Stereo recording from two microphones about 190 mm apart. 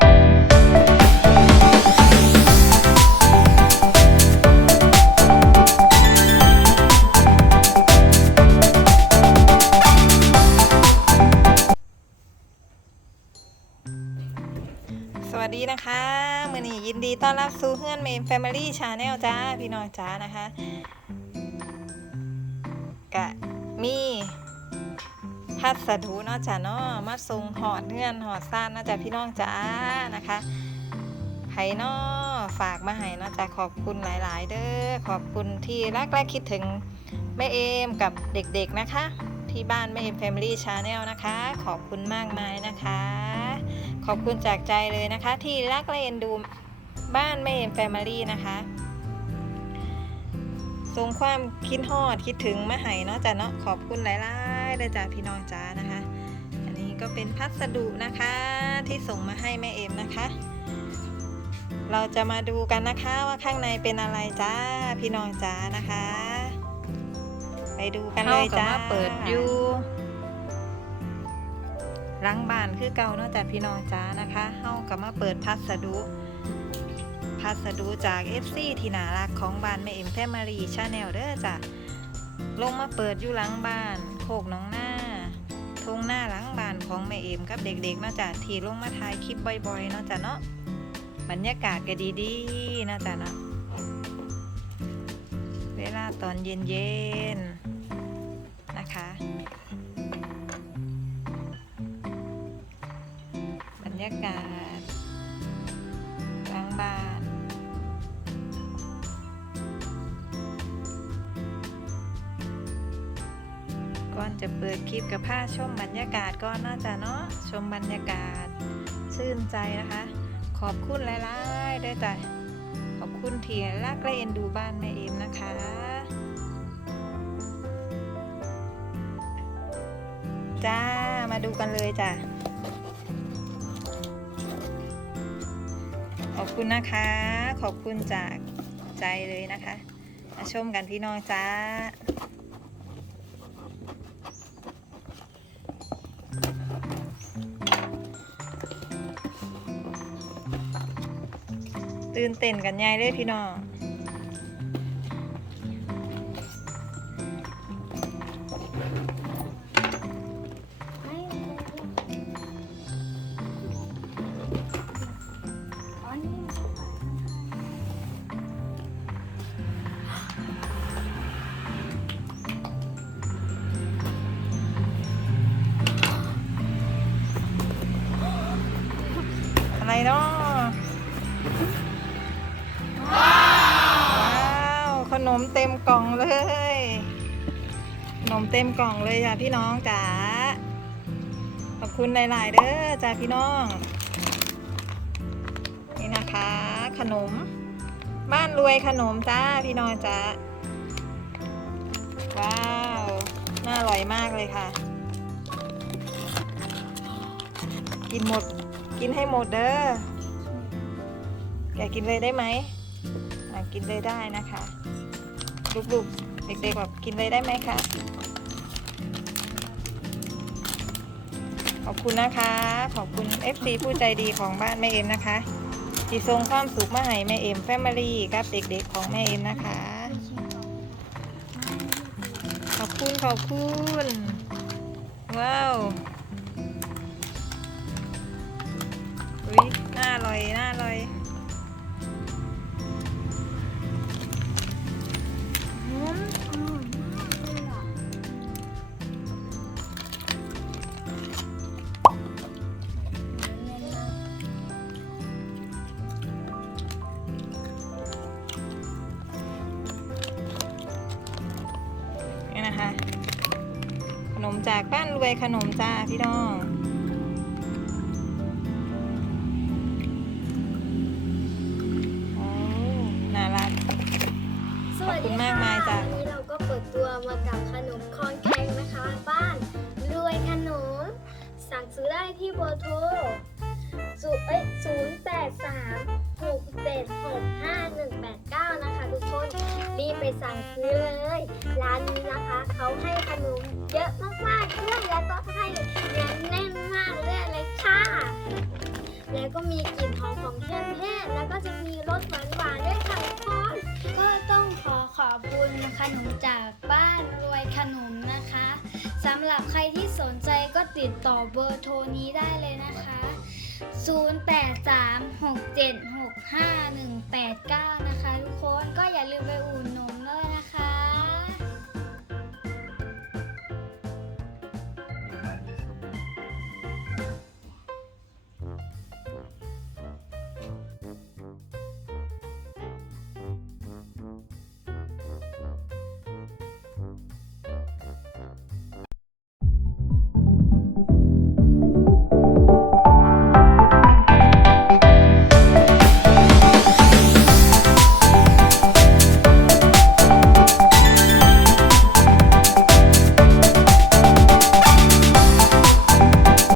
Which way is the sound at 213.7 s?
Centre (ahead or behind).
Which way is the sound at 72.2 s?
5° right (ahead or behind).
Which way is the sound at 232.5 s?
20° left (ahead or behind).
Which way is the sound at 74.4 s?
5° right (ahead or behind).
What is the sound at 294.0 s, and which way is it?
Music, centre (ahead or behind).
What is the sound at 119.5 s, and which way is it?
Speech, 10° left (ahead or behind).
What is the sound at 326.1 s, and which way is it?
Organ, centre (ahead or behind).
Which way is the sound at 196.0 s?
5° left (ahead or behind).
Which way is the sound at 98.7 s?
Centre (ahead or behind).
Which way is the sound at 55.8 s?
5° left (ahead or behind).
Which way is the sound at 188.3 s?
10° left (ahead or behind).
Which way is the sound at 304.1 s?
45° right (ahead or behind).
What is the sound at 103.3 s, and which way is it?
Music, centre (ahead or behind).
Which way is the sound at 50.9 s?
Centre (ahead or behind).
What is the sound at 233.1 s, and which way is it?
Speech, 5° left (ahead or behind).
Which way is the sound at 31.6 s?
Centre (ahead or behind).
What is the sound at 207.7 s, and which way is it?
Music, centre (ahead or behind).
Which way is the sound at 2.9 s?
Centre (ahead or behind).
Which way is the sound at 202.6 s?
5° left (ahead or behind).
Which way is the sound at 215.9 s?
Centre (ahead or behind).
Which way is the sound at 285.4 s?
Centre (ahead or behind).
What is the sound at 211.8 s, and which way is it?
Music, 5° left (ahead or behind).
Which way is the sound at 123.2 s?
5° left (ahead or behind).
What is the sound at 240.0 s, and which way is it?
Music, centre (ahead or behind).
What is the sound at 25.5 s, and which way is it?
Speech, centre (ahead or behind).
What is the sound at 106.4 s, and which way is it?
Music, 5° right (ahead or behind).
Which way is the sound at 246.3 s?
55° left (ahead or behind).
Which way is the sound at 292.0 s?
25° left (ahead or behind).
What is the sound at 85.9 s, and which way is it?
Speech, 5° left (ahead or behind).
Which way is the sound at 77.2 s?
Centre (ahead or behind).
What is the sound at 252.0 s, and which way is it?
Plop, centre (ahead or behind).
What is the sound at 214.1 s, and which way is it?
Music, centre (ahead or behind).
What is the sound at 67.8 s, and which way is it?
Speech, 5° left (ahead or behind).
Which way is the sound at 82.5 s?
5° left (ahead or behind).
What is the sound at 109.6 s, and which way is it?
Music, centre (ahead or behind).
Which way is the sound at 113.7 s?
Centre (ahead or behind).